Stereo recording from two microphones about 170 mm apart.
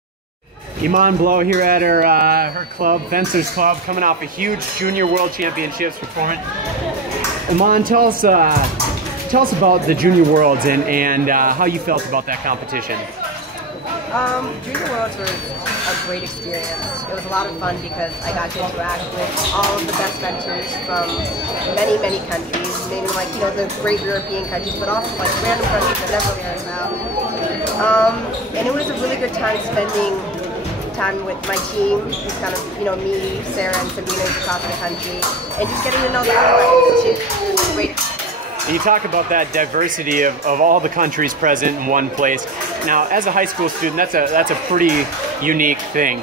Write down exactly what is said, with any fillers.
Iman Blow here at her uh, her club, Fencers Club, coming off a huge Junior World Championships performance. Iman, tell us uh, tell us about the Junior Worlds and and uh, how you felt about that competition. Um, Junior Worlds was a great experience. It was a lot of fun because I got to interact with all of the best fencers from many, many countries, maybe like, you know, the great European countries, but also like random countries I've never heard about. Um, and it was a really good time spending time with my team, just kind of, you know, me, Sarah, and Sabina across the country, and just getting to know the other guys too. It was a great experience. And you talk about that diversity of, of all the countries present in one place. Now, as a high school student, that's a that's a pretty unique thing.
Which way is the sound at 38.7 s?
55° right (ahead or behind).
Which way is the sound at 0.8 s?
55° right (ahead or behind).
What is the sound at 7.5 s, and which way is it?
Speech, 55° right (ahead or behind).